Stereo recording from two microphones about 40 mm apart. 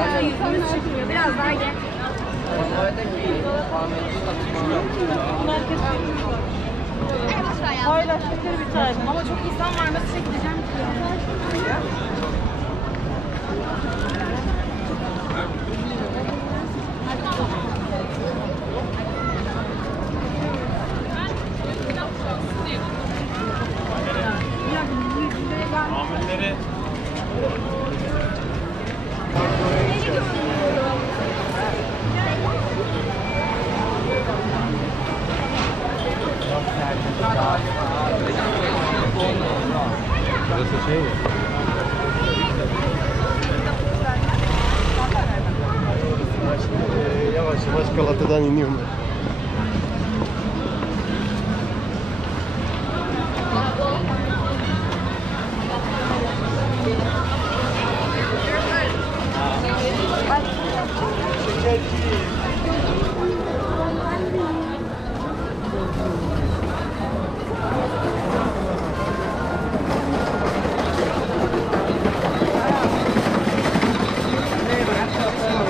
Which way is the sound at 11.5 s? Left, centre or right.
Left.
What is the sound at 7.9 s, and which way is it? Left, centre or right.
Speech, left.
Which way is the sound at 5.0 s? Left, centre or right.
Left.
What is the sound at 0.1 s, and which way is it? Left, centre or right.
Chatter, left.